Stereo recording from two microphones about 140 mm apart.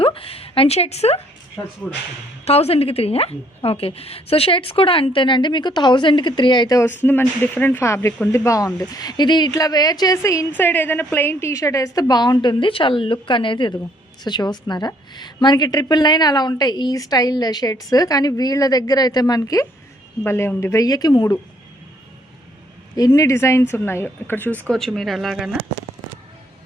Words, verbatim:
And shirts థౌజండ్కి three okay. So shirts కూడా అంతేనండి, మీకు థౌజండ్కి త్రీ అయితే వస్తుంది. మంచి డిఫరెంట్ ఫ్యాబ్రిక్ ఉంది, బాగుంది. ఇది ఇట్లా వేర్ చేసి ఇన్సైడ్ ఏదైనా ప్లెయిన్ టీ షర్ట్ వేస్తే బాగుంటుంది, చాలా లుక్ అనేది ఎదుగు. సో చూస్తున్నారా, మనకి ట్రిపుల్ నైన్ అలా ఉంటాయి ఈ స్టైల్ షర్ట్స్, కానీ వీళ్ళ దగ్గర అయితే మనకి భలే ఉంది. వెయ్యికి మూడు ఎన్ని డిజైన్స్ ఉన్నాయో ఇక్కడ చూసుకోవచ్చు మీరు. అలాగనా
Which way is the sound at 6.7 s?
15° left (ahead or behind).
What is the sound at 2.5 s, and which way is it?
A woman's voice, 45° left (ahead or behind).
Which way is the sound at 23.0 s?
25° left (ahead or behind).